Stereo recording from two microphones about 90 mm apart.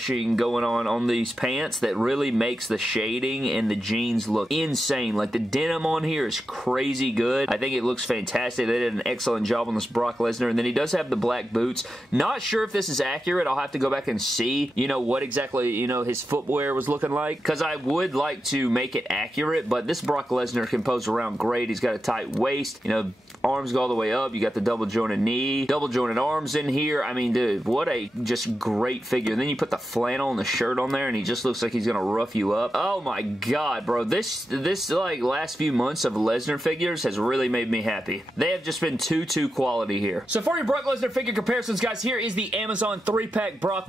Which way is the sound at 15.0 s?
15° right (ahead or behind).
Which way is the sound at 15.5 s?
25° right (ahead or behind).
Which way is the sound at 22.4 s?
Centre (ahead or behind).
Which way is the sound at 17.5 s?
Centre (ahead or behind).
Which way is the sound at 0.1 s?
Centre (ahead or behind).